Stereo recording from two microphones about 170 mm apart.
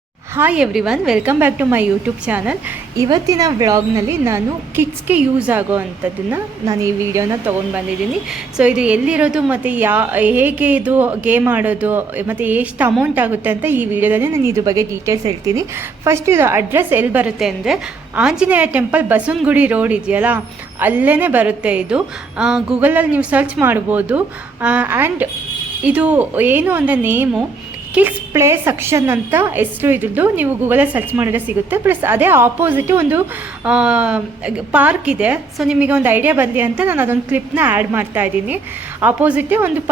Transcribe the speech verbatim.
Hi everyone, welcome back to my YouTube channel. ಇವತ್ತಿನ ವ್ಲಾಗ್ನಲ್ಲಿ ನಾನು ಕಿಡ್ಸ್ಗೆ use ಆಗೋ ಅಂಥದ್ದನ್ನು ನಾನು ಈ ವಿಡಿಯೋನ ತೊಗೊಂಡು ಬಂದಿದ್ದೀನಿ. ಸೊ ಇದು ಎಲ್ಲಿರೋದು ಮತ್ತು ಯಾ ಹೇಗೆ ಇದು ಗೇಮ್ ಆಡೋದು ಮತ್ತು ಎಷ್ಟು ಅಮೌಂಟ್ ಆಗುತ್ತೆ ಅಂತ ಈ ವಿಡಿಯೋದಲ್ಲಿ ನಾನು ಇದ್ರ ಬಗ್ಗೆ ಡೀಟೇಲ್ಸ್ ಹೇಳ್ತೀನಿ. ಫಸ್ಟ್ ಇದು ಅಡ್ರೆಸ್ ಎಲ್ಲಿ ಬರುತ್ತೆ ಅಂದರೆ ಆಂಜನೇಯ ಟೆಂಪಲ್ ಬಸವನಗುಡಿ ರೋಡ್ ಇದೆಯಲ್ಲ, ಅಲ್ಲೇ ಬರುತ್ತೆ. ಇದು ಗೂಗಲಲ್ಲಿ ನೀವು ಸರ್ಚ್ ಮಾಡ್ಬೋದು. ಆ್ಯಂಡ್ ಇದು ಏನು ಅಂದರೆ ನೇಮು ಕಿಡ್ಸ್ ಪ್ಲೇ ಸೆಕ್ಷನ್ ಅಂತ ಹೆಸರು ಇದ್ದು ನೀವು ಗೂಗಲಲ್ಲಿ ಸರ್ಚ್ ಮಾಡಿದ್ರೆ ಸಿಗುತ್ತೆ. ಪ್ಲಸ್ ಅದೇ ಆಪೋಸಿಟು ಒಂದು ಪಾರ್ಕ್ ಇದೆ. ಸೊ ನಿಮಗೆ ಒಂದು ಐಡಿಯಾ ಬರಲಿ ಅಂತ ನಾನು ಅದೊಂದು ಕ್ಲಿಪ್ನ ಆ್ಯಡ್ ಮಾಡ್ತಾ ಇದ್ದೀನಿ. ಆಪೋಸಿಟೇ ಒಂದು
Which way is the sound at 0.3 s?
10° right (ahead or behind).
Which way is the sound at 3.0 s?
20° right (ahead or behind).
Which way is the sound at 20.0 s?
10° right (ahead or behind).